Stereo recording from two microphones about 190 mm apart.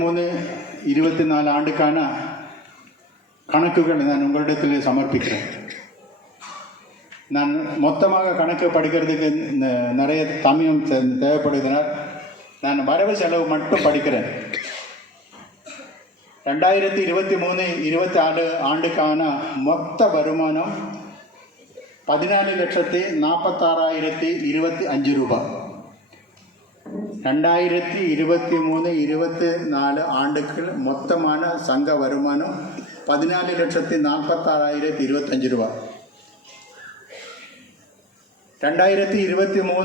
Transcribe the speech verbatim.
മൂന്ന് இருபத்திநாலு ஆண்டுக்கான கணக்குகளை நான் உங்களிடத்தில் சமர்ப்பிக்கிறேன். நான் மொத்தமாக கணக்கு படிக்கிறதுக்கு நிறைய சமயம் தேவைப்படுகிறதுனால் நான் வரவு செலவு மட்டும் படிக்கிறேன். ரெண்டாயிரத்தி இருபத்தி மூணு இருபத்தி ஆறு ஆண்டுக்கான மொத்த வருமானம் பதினாலு லட்சத்தி நாற்பத்தாறாயிரத்தி இருபத்தி அஞ்சு ரூபாய். ரெண்டாயிரத்தி இருபத்தி மூணு இருபத்தி நாலு ஆண்டுக்கு மொத்தமான சங்க வருமானம் பதினாலு லட்சத்தி நாற்பத்தாறாயிரத்தி இருபத்தஞ்சு ரூபாய். ரெண்டாயிரத்தி இருபத்தி மூணு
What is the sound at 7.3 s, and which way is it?
A man's voice, 55° left (ahead or behind).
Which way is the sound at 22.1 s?
45° left (ahead or behind).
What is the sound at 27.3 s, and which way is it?
A man's voice, 25° left (ahead or behind).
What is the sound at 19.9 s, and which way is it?
Speech, 45° left (ahead or behind).